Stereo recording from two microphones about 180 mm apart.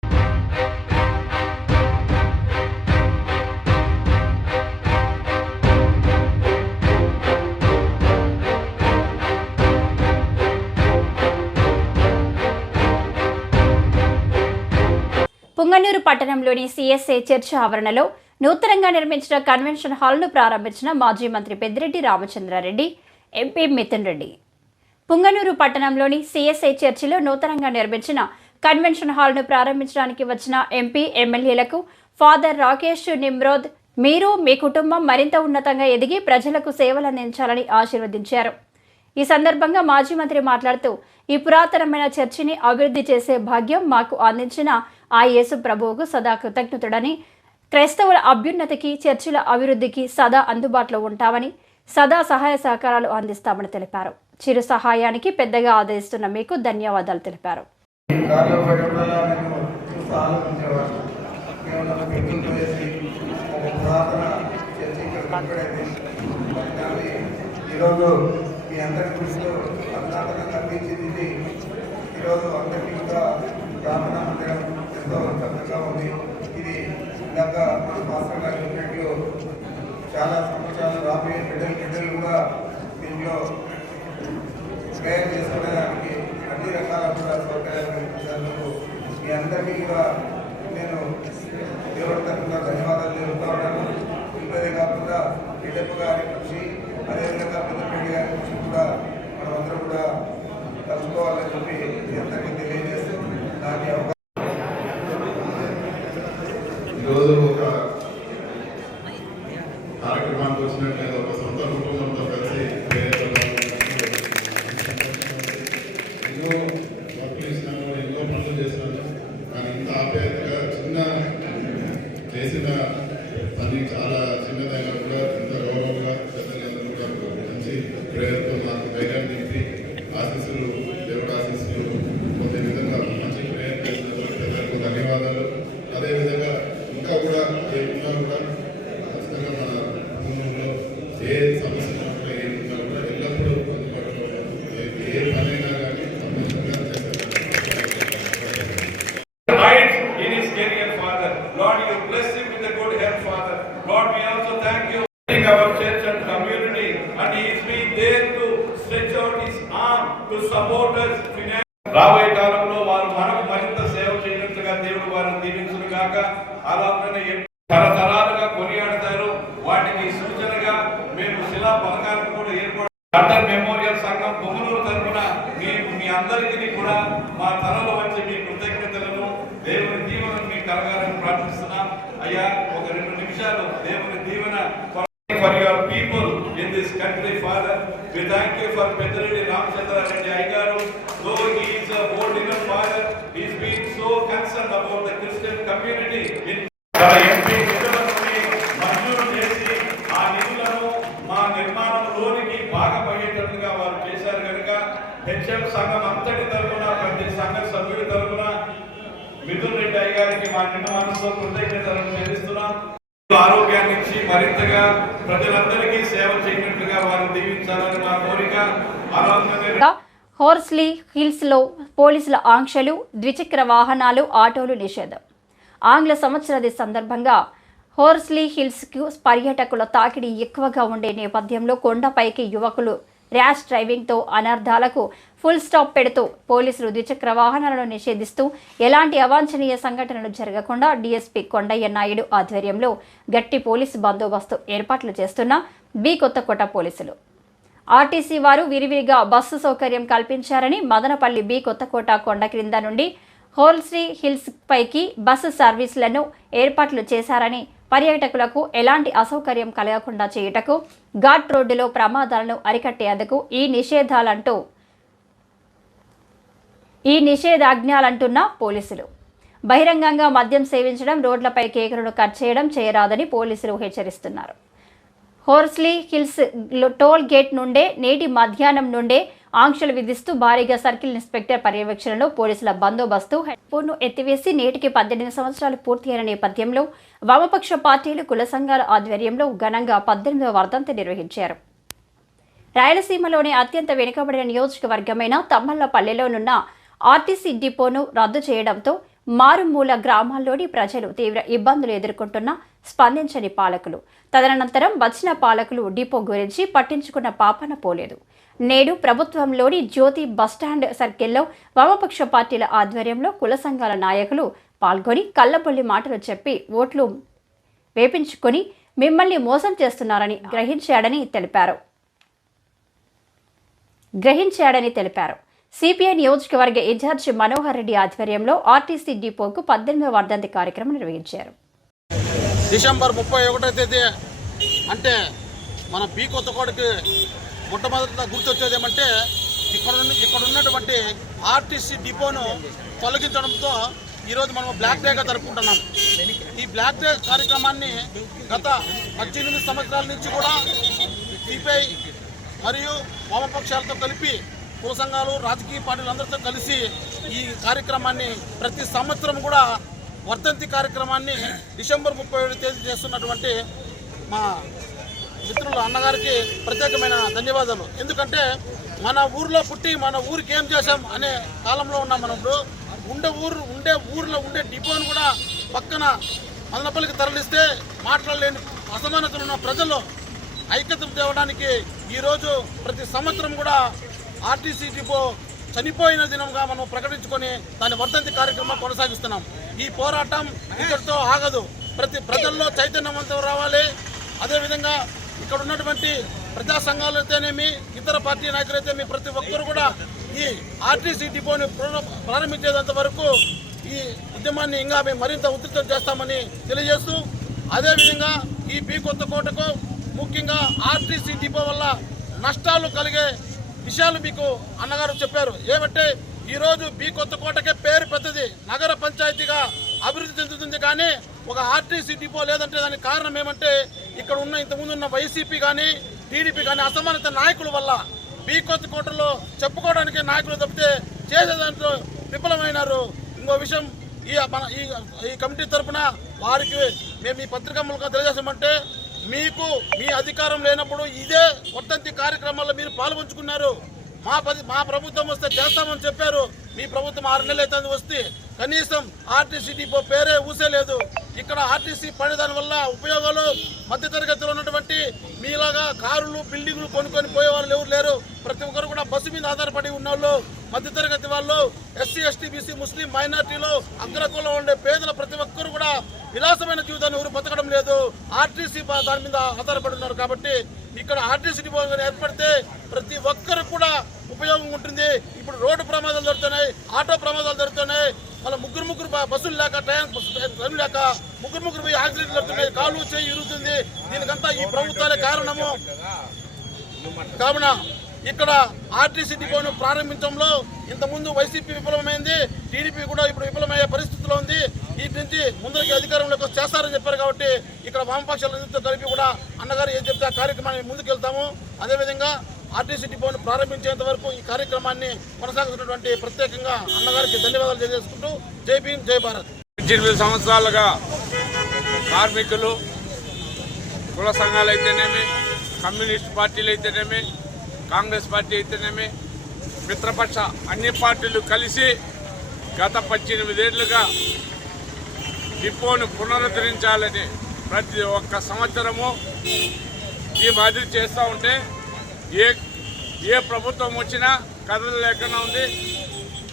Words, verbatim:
పుంగనూరు పట్టణంలోని CSA church ఆవరణలో నూతనంగా నిర్మించిన కన్వెన్షన్ హాల్ను ప్రారంభించిన మాజీ మంత్రి పెద్దిరెడ్డి రామచంద్రారెడ్డి, ఎంపీ మిథున్ రెడ్డి. పుంగనూరు పట్టణంలోని సిఎస్ఏ చర్చిలో నూతనంగా నిర్మించిన కన్వెన్షన్ హాల్ను ప్రారంభించడానికి వచ్చిన ఎంపీ, ఎమ్మెల్యేలకు ఫాదర్ రాకేష్ నిమ్రోద్, మీరు మీ కుటుంబం మరింత ఉన్నతంగా ఎదిగి ప్రజలకు సేవలు అందించాలని ఆశీర్వదించారు. ఈ సందర్భంగా మాజీ మంత్రి మాట్లాడుతూ, ఈ పురాతనమైన చర్చిని అభివృద్ధి చేసే భాగ్యం మాకు అందించిన ఆ యేసు ప్రభువుకు సదా కృతజ్ఞతుడని, క్రైస్తవుల అభ్యున్నతికి, చర్చిల అభివృద్ధికి సదా అందుబాటులో ఉంటామని, సదా సహాయ సహకారాలు అందిస్తామని తెలిపారు. చిరు సహాయానికి పెద్దగా ఆదరిస్తున్న మీకు ధన్యవాదాలు తెలిపారు. మీ అందరి దృష్టిలో అర్థాత్మకంగా తీర్చిదిద్ది ఈరోజు అందరికీ కూడా ప్రార్థనా మందిరం ఎంతో చక్కగా ఉంది. ఇది ఇందాక మన పాస్టర్ గారు చెప్పినట్లు చాలా సంవత్సరాలు రాబోయే బిడ్డలు బిడ్డలు కూడా దీంట్లో ప్రేయర్ చేసుకోవడానికి అన్ని రకాల కూడా సౌకర్యాలు కల్పించినందుకు మీ అందరికీ కూడా నేను దేవుడి తరఫున ధన్యవాదాలు తెలుపుతూ ఉన్నాను. ఇంతే కాకుండా బిడ్డప్ప గారి కృషి, అదేవిధంగా పెద్దపల్లి గారి కృషి కూడా మనమందరం కూడా కలుసుకోవాలని చెప్పి మీ అందరికీ తెలియజేస్తూ దాని అవకాశం. ఈరోజు ఒక కార్యక్రమానికి వచ్చినట్లయితే ఒక సొంత కుటుంబంతో కలిసి ఎన్నో వర్కులు ఇస్తున్నాను, ఎన్నో పనులు చేస్తున్నాను, కానీ ఇంత ఆప్యాయతగా చిన్న చేసిన పని చాలా చిన్నదైనా కూడా ఇంత గౌరవంగా పెద్దలందరూ కూడా మంచి ప్రేయర్తో నాకు ధైర్యాన్ని నింపి ఆశీస్సులు, దేవుడు ఆశీస్సులు పొందే విధంగా మంచి ప్రేయర్ చేసినందుకు పెద్దలకు ధన్యవాదాలు. అదేవిధంగా ఇంకా కూడా ఏమున్నా కూడా ఖచ్చితంగా మన కుటుంబంలో ఏ సమస్య కూడా ఏమున్నా కూడా ఎల్లప్పుడూ అందుబాటులో ఏ పనైనా కానీ సంతోషంగా చేస్తారు. God, we also thank you for our church and community, and he is being there to stretch out his arm to support us financially. రాబోయే కాలంలో వారు మనకు మరింత సేవ చేయనట్లుగా దేవుడు వారిని దీవించును గాక. అలాగే తరతరాలుగా కొనియాడతారు. వాటికి సూచనగా మేము శిలా పథకాలను కూడా ఏర్పాటు లండన్ మెమోరియల్ సంఘం పొంగనూరు తరఫున మీ మీ అందరికీ కూడా మా తరలో వచ్చి మీ కృతజ్ఞతలను, దేవుని దీవెనను మీకు కలగాలని ప్రార్థిస్తున్నాం. అయ్యా, ఒక రెండు నిమిషాలు దేవుని దీవెన for your people in this country, Father. We thank you for Pedradi Ramchandrareddy Aigaru. Though he is a old enough father, he is being so concerned about the Christian community in the M P నిధులని మంజూరు చేసి ఆ నిధులను మా నిర్మాణంలోనికి భాగమయ్యేటట్లుగా వారు చేశారు కనుక HM సంఘం అంతటి తరఫున, ప్రతి సంఘ సభ్యుడి తరఫున మిథున్ రెడ్డి అయ్య గారికి మా నిండు మనసుతో కృతజ్ఞతలను చెల్లిస్తున్నాం. ఆరోగ్యాన్ని ఇచ్చి మరింతగా ప్రజలందరికీ సేవ చేయనట్లుగా వారు దీవించాలని మా కోరిక. హోర్స్లీ హిల్స్ లో పోలీసుల ఆంక్షలు, ద్విచక్ర వాహనాలు, ఆటోలు నిషేధం. ఆంగ్ల సంవత్సరాది సందర్భంగా హోర్స్లీ హిల్స్ కు పర్యాటకుల తాకిడి ఎక్కువగా ఉండే నేపథ్యంలో కొండపైకి యువకులు ర్యాష్ డ్రైవింగ్ తో అనర్థాలకు ఫుల్ స్టాప్ పెడుతూ పోలీసులు ద్విచక్ర వాహనాలను నిషేధిస్తూ ఎలాంటి అవాంఛనీయ సంఘటనలు జరగకుండా డీఎస్పీ కొండయ్య నాయుడు ఆధ్వర్యంలో గట్టి పోలీసు బందోబస్తు ఏర్పాట్లు చేస్తున్న బి కొత్తకోట పోలీసులు. ఆర్టీసీ వారు విరివిరిగా బస్సు సౌకర్యం కల్పించారని మదనపల్లి బి కొత్తకోట కొండ క్రింద నుండి హోర్స్లీ హిల్స్ పైకి బస్సు సర్వీసులను ఏర్పాట్లు చేశారని, పర్యాటకులకు ఎలాంటి అసౌకర్యం కలగకుండా చేయుటకు, ఘాట్ రోడ్డులో ప్రమాదాలను అరికట్టేందుకు ఈ నిషేధాలంటూ ఈ నిషేధాజ్ఞాలంటున్న పోలీసులు. బహిరంగంగా మద్యం సేవించడం, రోడ్లపై కేకులను కట్ చేయడం చేయరాదని పోలీసులు హెచ్చరిస్తున్నారు. హోర్స్లీ హిల్స్ టోల్ గేట్ నుండే నేటి మధ్యాహ్నం నుండే ఆంక్షలు విధిస్తూ భారీగా సర్కిల్ ఇన్స్పెక్టర్ పర్యవేక్షణలో పోలీసుల బందోబస్తు హెడ్ఫోన్ను ఎత్తివేసి నేటికి పద్దెనిమిది సంవత్సరాలు పూర్తయిన నేపథ్యంలో వామపక్ష పార్టీలు కుల సంఘాల ఆధ్వర్యంలో ఘనంగా పద్దెనిమిదవ వర్ధంతి నిర్వహించారు. రాయలసీమలోని అత్యంత వెనుకబడిన నియోజకవర్గమైన తమ్మళ్లపల్లెలోనున్న ఆర్టీసీ డిపోను రద్దు చేయడంతో మారుమూల గ్రామాల్లోని ప్రజలు తీవ్ర ఇబ్బందులు ఎదుర్కొంటున్న స్పందించని పాలకులు. తదనంతరం వచ్చిన పాలకులు డిపో గురించి పట్టించుకున్న పాపన పోలేదు. నేడు ప్రభుత్వంలోని జ్యోతి బస్టాండ్ సర్కిల్లో వామపక్ష పార్టీల ఆధ్వర్యంలో కుల సంఘాల నాయకులు పాల్గొని కళ్ళబొల్లి మాటలు చెప్పి ఓట్లు వేపించుకొని మిమ్మల్ని మోసం చేస్తున్నారని గ్రహించాడని తెలిపారు గ్రహించాడని తెలిపారు సిపిఐ నియోజకవర్గ ఇన్ఛార్జి మనోహర్ రెడ్డి ఆధ్వర్యంలో ఆర్టీసీ డిపోకు పద్దెనిమిదవ వర్ధంతి కార్యక్రమం నిర్వహించారు. డిసెంబర్ ముప్పై ఒకటో తేదీ అంటే మన బీ కొత్తకోటకి మొట్టమొదటిగా గుర్తొచ్చేది ఏమంటే ఇక్కడ ఇక్కడ ఉన్నటువంటి ఆర్టీసీ డిపోను తొలగించడంతో ఈరోజు మనం బ్లాక్ డేగా జరుపుకుంటున్నాం. ఈ బ్లాక్ డే కార్యక్రమాన్ని గత పద్దెనిమిది సంవత్సరాల నుంచి కూడా సిపిఐ మరియు వామపక్షాలతో కలిపి కుల సంఘాలు రాజకీయ పార్టీలందరితో కలిసి ఈ కార్యక్రమాన్ని ప్రతి సంవత్సరం కూడా వర్ధంతి కార్యక్రమాన్ని డిసెంబర్ ముప్పై ఏడు తేదీ చేస్తున్నటువంటి మా మిత్రులు అన్నగారికి ప్రత్యేకమైన ధన్యవాదాలు. ఎందుకంటే మన ఊర్లో పుట్టి మన ఊరికి ఏం చేశాం అనే కాలంలో ఉన్నాం. మనం ఇప్పుడు ఉండే ఊరు ఉండే ఊర్లో ఉండే డిపోను కూడా పక్కన మదనపల్లికి తరలిస్తే మాట్లాడలేని అసమానతలు ఉన్న ప్రజలు ఐక్యత తేవడానికి ఈరోజు ప్రతి సంవత్సరం కూడా ఆర్టీసీ డిపో చనిపోయిన దినంగా మనం ప్రకటించుకొని దాని వర్ధంతి కార్యక్రమం కొనసాగిస్తున్నాం. ఈ పోరాటం ఇక్కడితో ఆగదు. ప్రతి ప్రజల్లో చైతన్యవంతం రావాలి. అదేవిధంగా ఇక్కడ ఉన్నటువంటి ప్రజా సంఘాలు అయితేనేమి ఇతర పార్టీ నాయకులైతేమి ప్రతి ఒక్కరు కూడా ఈ ఆర్టీసీ డిపోని ప్రారంభించేంత వరకు ఈ ఉద్యమాన్ని ఇంకా మేము మరింత ఉధృతం చేస్తామని తెలియజేస్తూ, అదేవిధంగా ఈ బీ కొత్తకోటకు ముఖ్యంగా ఆర్టీసీ డిపో వల్ల నష్టాలు కలిగే విషయాలు మీకు అన్నగారు చెప్పారు. ఏమంటే ఈరోజు బీ కొత్తకోటకే పేరు పెద్దది, నగర పంచాయతీగా అభివృద్ధి చెందుతుంది. కానీ ఒక ఆర్టీసీ డిపో లేదంటే దానికి కారణం ఏమంటే ఇక్కడ ఉన్న ఇంతకుముందు ఉన్న వైసీపీ కానీ టీడీపీ కానీ అసమానత నాయకుల వల్ల బీ కొత్తకోటలో చెప్పుకోవడానికి నాయకులు తప్పితే చేసే దాంట్లో విఫలమైనారు. ఇంకో విషయం ఈ మన ఈ కమిటీ తరఫున వారికి మేము ఈ పత్రికా మూలంగా తెలియజేసామంటే మీకు మీ అధికారం లేనప్పుడు ఇదే వర్ధంతి కార్యక్రమాల్లో మీరు పాల్పంచుకున్నారు. మా పది మా ప్రభుత్వం వస్తే చేస్తామని చెప్పారు. మీ ప్రభుత్వం ఆరు నెలలు అవుతుంది వస్తే కనీసం ఆర్టీసీ డిపో పేరే ఊసేలేదు. ఇక్కడ ఆర్టీసీ పనిదాని వల్ల ఉపయోగాలు మధ్యతరగతిలో ఉన్నటువంటి మీలాగా కారులు బిల్డింగులు కొనుక్కొని పోయే వాళ్ళు ఎవరు లేరు. ప్రతి ఒక్కరు కూడా బస్సు మీద ఆధారపడి ఉన్నవాళ్ళు మధ్యతరగతి వాళ్ళు, ఎస్సీ ఎస్టీ బీసీ ముస్లిం మైనార్టీలు అగ్రకులంలో ఉండే పేదల ప్రతి ఒక్కరు కూడా విలాసమైన జీవితాన్ని ఎవరు బతకడం లేదు. ఆర్టీసీ దాని మీద ఆధారపడి ఉన్నారు. కాబట్టి ఇక్కడ ఆర్టీసీ డిపో ఏర్పడితే ప్రతి ఒక్కరు కూడా ఉపయోగం ఉంటుంది. ఇప్పుడు రోడ్డు ప్రమాదాలు జరుగుతున్నాయి, ఆటో ప్రమాదాలు జరుగుతున్నాయి. మళ్ళీ ముగ్గురు ముగ్గురు బస్సులు లేక టైం టైం లేక ముగ్గురు ముగ్గురు పోయి యాక్సిడెంట్లు జరుగుతున్నాయి. కాలు చేయి ఇరుగుతుంది. దీనికంతా ఈ ప్రభుత్వాలే కారణము. కావున ఇక్కడ ఆర్టీసీ డిపోను ప్రారంభించడంలో ఇంతకుముందు వైసీపీ విఫలమైంది, టీడీపీ కూడా ఇప్పుడు విఫలమయ్యే పరిస్థితిలో ఉంది. వీటి నుంచి ముందరికి అధికారంలోకి చేస్తారని చెప్పారు. కాబట్టి ఇక్కడ వామపక్షాలతో కలిపి కూడా అన్నగారు ఏం చెప్తే ఆ కార్యక్రమాన్ని ముందుకెళ్తాము. అదేవిధంగా ఆర్టీసీ డిపోను ప్రారంభించేంత వరకు ఈ కార్యక్రమాన్ని కొనసాగుతున్నటువంటి ప్రత్యేకంగా అన్నగారికి ధన్యవాదాలు తెలియజేసుకుంటూ జై భీమ్ జై భారత్. ఎనిమిది సంవత్సరాలుగా కార్మికులు, కుల సంఘాలు అయితేనేమి, కమ్యూనిస్ట్ పార్టీలు అయితేనేమి, కాంగ్రెస్ పార్టీ అయితేనేమి, మిత్రపక్ష అన్ని పార్టీలు కలిసి గత పద్దెనిమిదేళ్లుగా డిపోను పునరుద్ధరించాలని ప్రతి ఒక్క సంవత్సరము ఈ మాదిరి చేస్తూ ఉంటే ఏ ఏ ప్రభుత్వం వచ్చినా కథలు లేకుండా ఉంది.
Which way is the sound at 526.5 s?
Centre (ahead or behind).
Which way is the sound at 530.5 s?
30° left (ahead or behind).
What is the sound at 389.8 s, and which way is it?
Speech, 30° left (ahead or behind).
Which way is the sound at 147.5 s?
65° left (ahead or behind).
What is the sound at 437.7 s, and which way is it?
Speech, 30° left (ahead or behind).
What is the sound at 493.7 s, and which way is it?
Speech, 30° left (ahead or behind).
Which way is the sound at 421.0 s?
30° left (ahead or behind).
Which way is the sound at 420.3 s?
30° left (ahead or behind).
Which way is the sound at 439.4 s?
30° left (ahead or behind).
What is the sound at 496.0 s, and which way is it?
A man's voice, 5° left (ahead or behind).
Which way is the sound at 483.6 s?
30° left (ahead or behind).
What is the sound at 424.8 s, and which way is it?
A man's voice, 10° left (ahead or behind).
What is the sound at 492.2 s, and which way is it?
Speech, 30° left (ahead or behind).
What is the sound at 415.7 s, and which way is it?
A man's voice, 30° left (ahead or behind).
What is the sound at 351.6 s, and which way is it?
Speech, 35° left (ahead or behind).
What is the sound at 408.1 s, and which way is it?
Speech, 5° left (ahead or behind).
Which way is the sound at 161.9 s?
5° right (ahead or behind).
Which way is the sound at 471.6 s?
30° left (ahead or behind).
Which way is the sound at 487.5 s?
10° left (ahead or behind).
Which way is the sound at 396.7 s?
35° left (ahead or behind).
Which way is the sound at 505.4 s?
Centre (ahead or behind).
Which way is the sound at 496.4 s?
25° left (ahead or behind).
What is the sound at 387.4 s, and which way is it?
Speech, 35° left (ahead or behind).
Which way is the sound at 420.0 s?
10° left (ahead or behind).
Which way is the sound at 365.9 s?
35° left (ahead or behind).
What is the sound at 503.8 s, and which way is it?
Speech, 30° left (ahead or behind).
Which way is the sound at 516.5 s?
Centre (ahead or behind).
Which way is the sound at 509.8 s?
Centre (ahead or behind).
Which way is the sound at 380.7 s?
35° left (ahead or behind).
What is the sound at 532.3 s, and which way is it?
Speech, 30° left (ahead or behind).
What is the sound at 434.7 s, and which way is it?
Speech, 30° left (ahead or behind).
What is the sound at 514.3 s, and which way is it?
Speech, 30° left (ahead or behind).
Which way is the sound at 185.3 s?
5° right (ahead or behind).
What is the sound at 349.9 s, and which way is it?
Speech, 35° left (ahead or behind).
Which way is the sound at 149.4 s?
5° right (ahead or behind).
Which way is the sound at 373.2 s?
35° left (ahead or behind).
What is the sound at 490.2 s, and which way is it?
Speech, 30° left (ahead or behind).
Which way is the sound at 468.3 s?
5° left (ahead or behind).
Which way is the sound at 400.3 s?
35° left (ahead or behind).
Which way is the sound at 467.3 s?
30° left (ahead or behind).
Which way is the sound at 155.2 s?
5° right (ahead or behind).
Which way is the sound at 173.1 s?
5° right (ahead or behind).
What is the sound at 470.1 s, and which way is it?
Speech, 5° left (ahead or behind).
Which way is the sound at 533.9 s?
30° left (ahead or behind).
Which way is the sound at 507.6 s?
30° left (ahead or behind).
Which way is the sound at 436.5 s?
10° left (ahead or behind).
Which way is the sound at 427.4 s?
30° left (ahead or behind).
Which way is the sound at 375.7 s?
35° left (ahead or behind).